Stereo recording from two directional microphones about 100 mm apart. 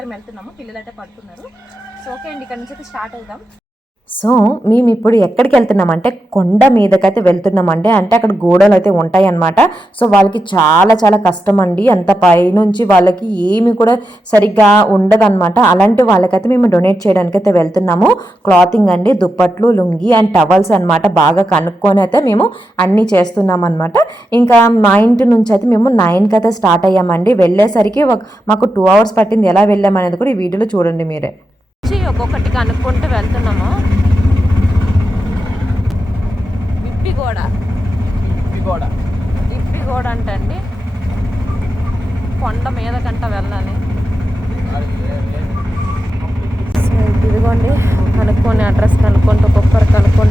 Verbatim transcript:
వెళ్తున్నాము, పిల్లలు అయితే పడుతున్నారు. సో ఓకే అండి, ఇక్కడ నుంచి అయితే స్టార్ట్ అవుదాం. సో మేము ఇప్పుడు ఎక్కడికి వెళ్తున్నామంటే కొండ మీదకైతే వెళ్తున్నామండి. అంటే అక్కడ గోడలు అయితే ఉంటాయి అన్నమాట. సో వాళ్ళకి చాలా చాలా కష్టం అండి, అంత పైనుంచి వాళ్ళకి ఏమి కూడా సరిగ్గా ఉండదు అనమాట. అలాంటి వాళ్ళకైతే మేము డొనేట్ చేయడానికి అయితే వెళ్తున్నాము. క్లాతింగ్ అండి, దుప్పట్లు, లుంగి అండ్ టవల్స్ అనమాట. బాగా కనుక్కొని అయితే మేము అన్నీ చేస్తున్నాం అనమాట. ఇంకా మా ఇంటి నుంచి అయితే మేము నైన్కి అయితే స్టార్ట్ అయ్యామండి. వెళ్ళేసరికి మాకు టూ అవర్స్ పట్టింది. ఎలా వెళ్ళామనేది కూడా ఈ వీడియోలో చూడండి మీరే. ఒక్కొక్కటి కనుక్కుంటూ వెళ్తున్నాము. ఇప్పిగోడ ఇప్పిగోడ ఇప్పిగోడ అంటండి, కొండ మీద కంట వెళ్ళాలి. సో ఇదిగోండి, కనుక్కొని అడ్రస్ కనుక్కుంటూ ఒక్కొక్కరు కనుక్కుంటూ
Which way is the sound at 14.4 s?
15° left (ahead or behind).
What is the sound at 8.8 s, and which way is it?
A woman's voice, 25° left (ahead or behind).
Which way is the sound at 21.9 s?
20° left (ahead or behind).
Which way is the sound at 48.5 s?
15° right (ahead or behind).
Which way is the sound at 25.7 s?
30° left (ahead or behind).